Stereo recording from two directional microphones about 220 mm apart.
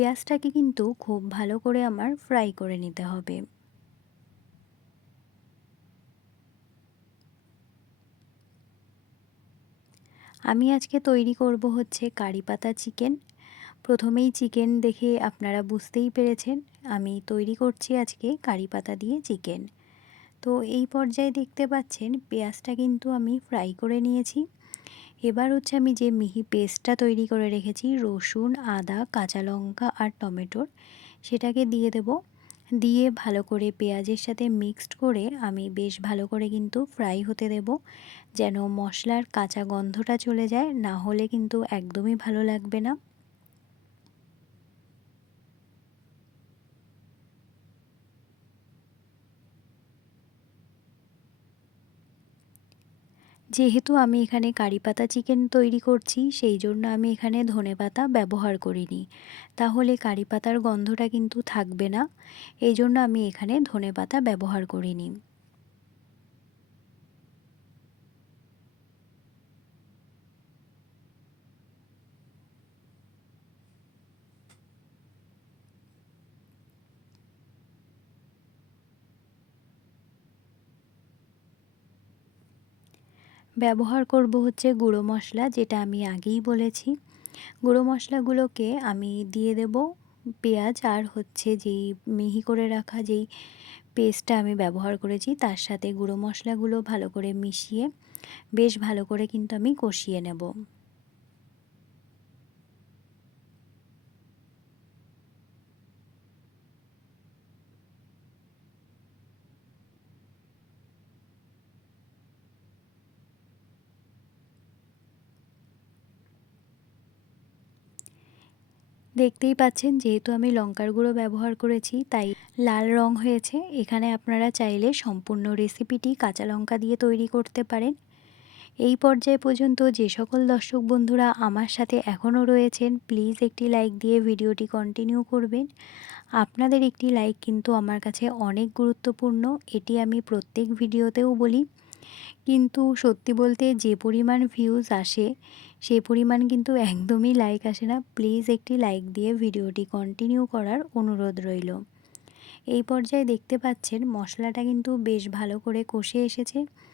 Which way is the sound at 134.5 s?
35° left (ahead or behind).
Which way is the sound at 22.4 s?
30° left (ahead or behind).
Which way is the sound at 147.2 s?
35° left (ahead or behind).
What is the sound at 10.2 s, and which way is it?
A woman's voice, 35° left (ahead or behind).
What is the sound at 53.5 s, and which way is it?
Speech, 35° left (ahead or behind).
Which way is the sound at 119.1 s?
35° left (ahead or behind).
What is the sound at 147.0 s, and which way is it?
A woman's voice, 25° left (ahead or behind).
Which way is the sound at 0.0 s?
30° left (ahead or behind).